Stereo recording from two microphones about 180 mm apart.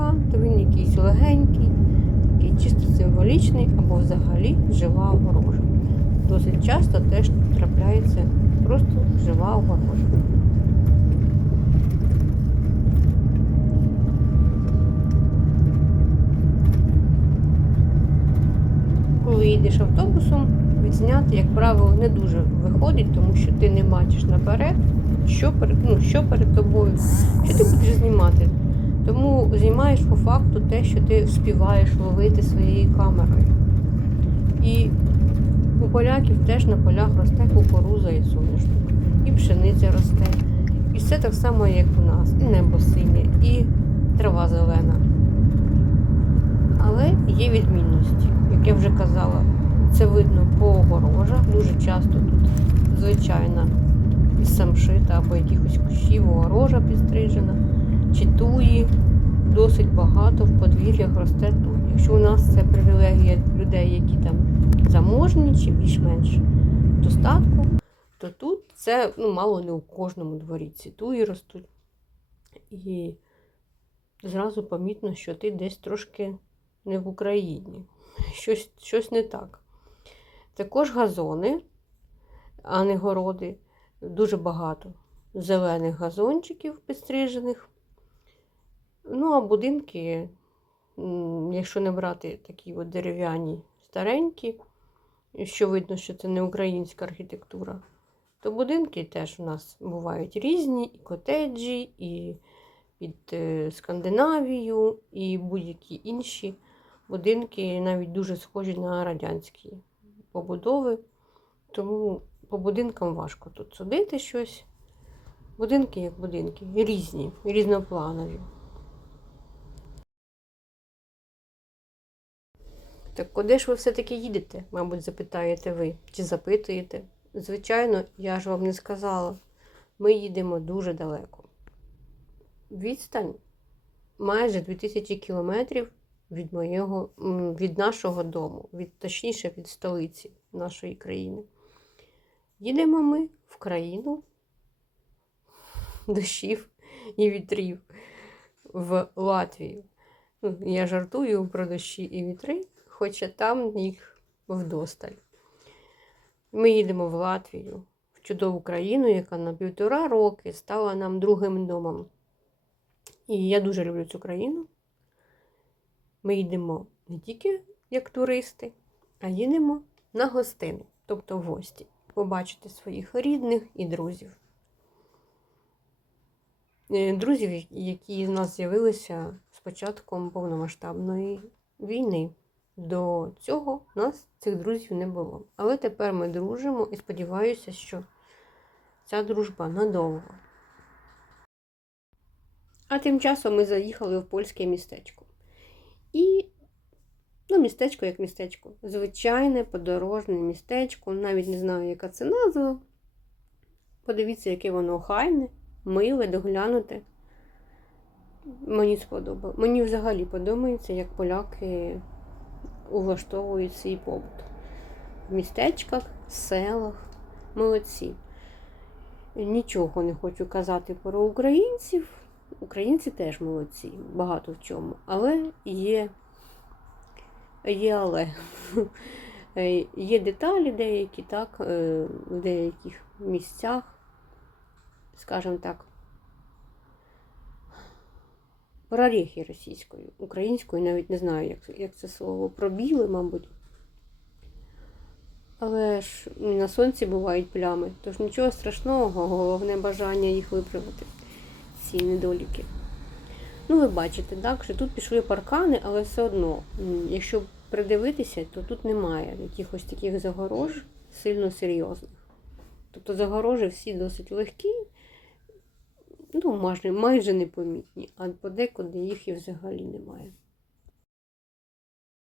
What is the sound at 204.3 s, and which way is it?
Speech, 10° left (ahead or behind).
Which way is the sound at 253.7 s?
15° left (ahead or behind).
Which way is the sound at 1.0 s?
Centre (ahead or behind).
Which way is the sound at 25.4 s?
Centre (ahead or behind).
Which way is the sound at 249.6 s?
15° left (ahead or behind).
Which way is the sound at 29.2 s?
Centre (ahead or behind).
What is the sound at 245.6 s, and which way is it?
Speech, 15° left (ahead or behind).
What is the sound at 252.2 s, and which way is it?
A woman's voice, 10° left (ahead or behind).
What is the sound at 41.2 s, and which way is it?
Speech, centre (ahead or behind).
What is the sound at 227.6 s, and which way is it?
Speech, 10° left (ahead or behind).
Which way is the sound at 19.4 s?
5° left (ahead or behind).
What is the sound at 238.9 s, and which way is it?
Speech, 10° left (ahead or behind).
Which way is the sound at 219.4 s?
10° left (ahead or behind).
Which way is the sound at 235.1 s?
15° left (ahead or behind).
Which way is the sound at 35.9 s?
5° left (ahead or behind).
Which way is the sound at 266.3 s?
10° left (ahead or behind).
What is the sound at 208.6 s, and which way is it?
Speech, 10° left (ahead or behind).